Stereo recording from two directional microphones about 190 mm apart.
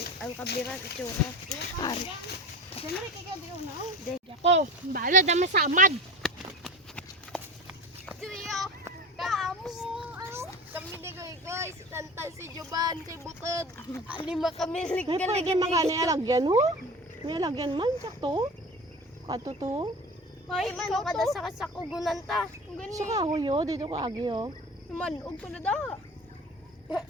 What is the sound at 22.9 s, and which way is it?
Speech, 20° right (ahead or behind).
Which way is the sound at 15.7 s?
15° right (ahead or behind).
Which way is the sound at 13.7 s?
15° left (ahead or behind).